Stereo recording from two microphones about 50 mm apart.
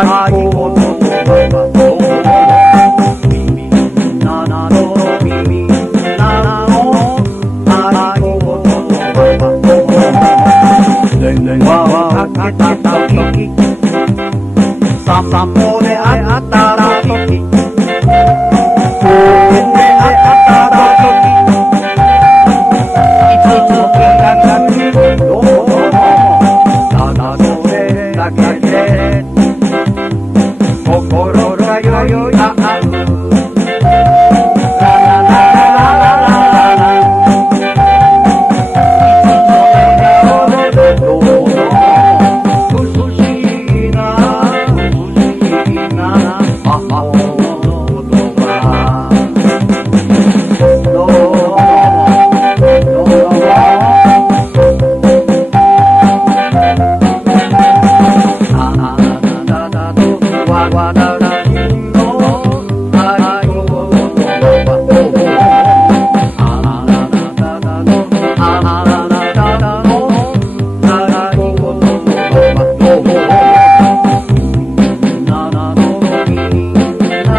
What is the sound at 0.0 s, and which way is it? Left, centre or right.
Music, right.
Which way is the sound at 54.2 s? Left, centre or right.
Right.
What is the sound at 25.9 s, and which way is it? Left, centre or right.
Music, centre.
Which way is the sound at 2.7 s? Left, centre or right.
Right.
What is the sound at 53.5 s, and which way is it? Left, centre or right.
Music, centre.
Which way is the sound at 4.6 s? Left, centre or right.
Right.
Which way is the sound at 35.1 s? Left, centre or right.
Right.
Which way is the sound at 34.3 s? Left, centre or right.
Right.